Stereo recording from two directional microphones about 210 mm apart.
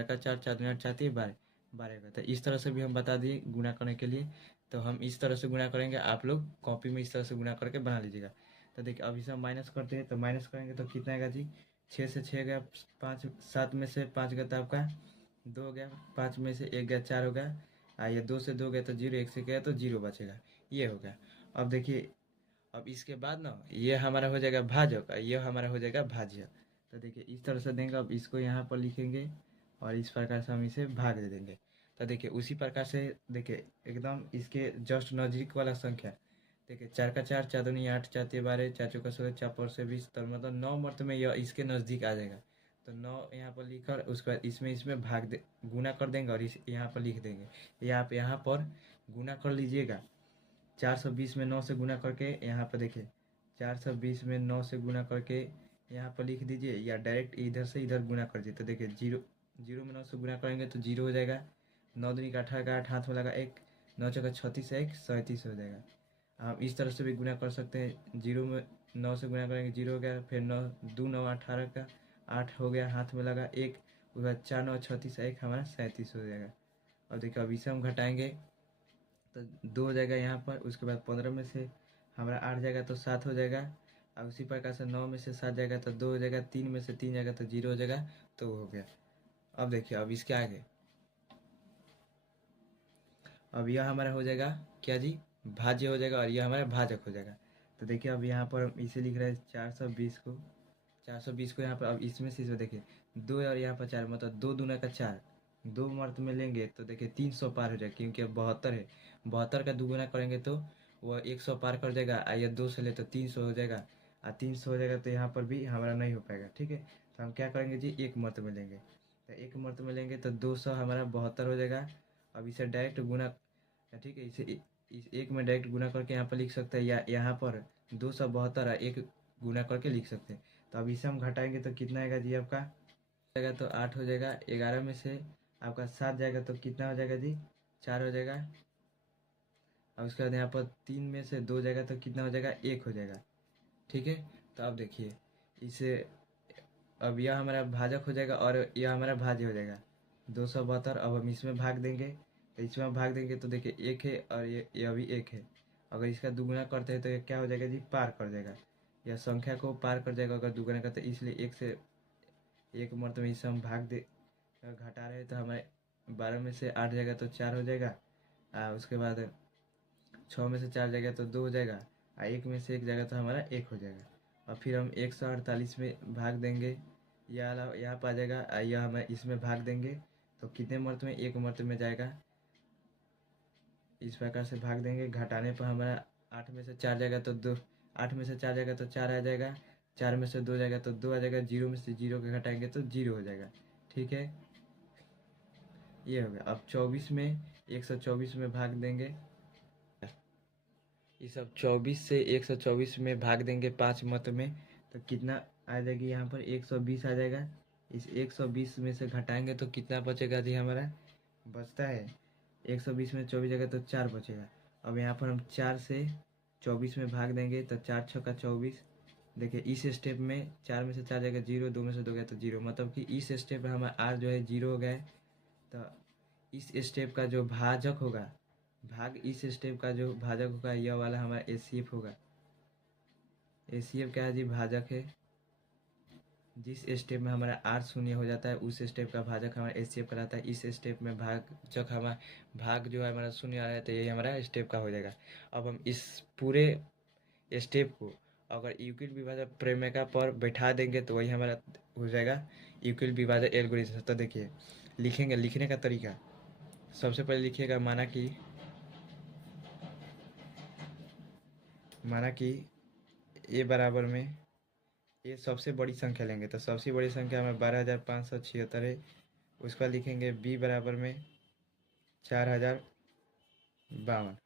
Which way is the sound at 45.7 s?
55° right (ahead or behind).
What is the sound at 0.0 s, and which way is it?
A man's voice, 60° right (ahead or behind).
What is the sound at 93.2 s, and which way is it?
Speech, 55° right (ahead or behind).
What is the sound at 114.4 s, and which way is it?
Speech, 55° right (ahead or behind).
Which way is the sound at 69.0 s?
55° right (ahead or behind).